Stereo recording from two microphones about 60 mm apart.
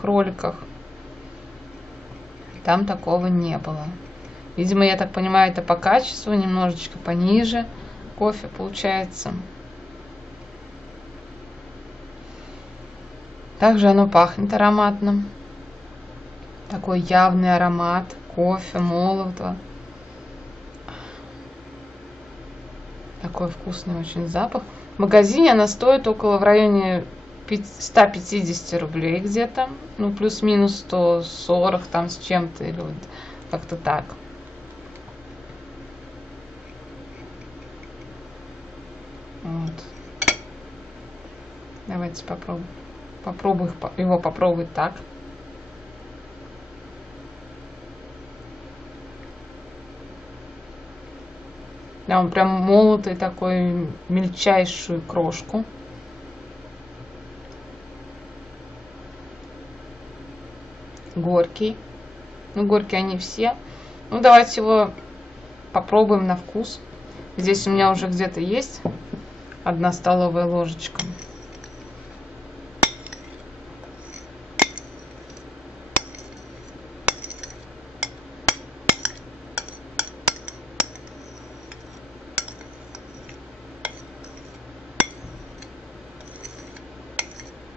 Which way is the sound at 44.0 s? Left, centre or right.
Centre.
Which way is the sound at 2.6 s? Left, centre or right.
Centre.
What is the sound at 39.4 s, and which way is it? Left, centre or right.
Music, centre.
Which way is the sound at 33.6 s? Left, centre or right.
Centre.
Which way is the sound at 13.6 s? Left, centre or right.
Centre.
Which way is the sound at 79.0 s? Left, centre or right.
Centre.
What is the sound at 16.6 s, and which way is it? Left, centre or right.
A woman's voice, centre.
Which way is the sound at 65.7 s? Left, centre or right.
Centre.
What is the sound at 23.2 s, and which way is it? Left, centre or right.
Speech, centre.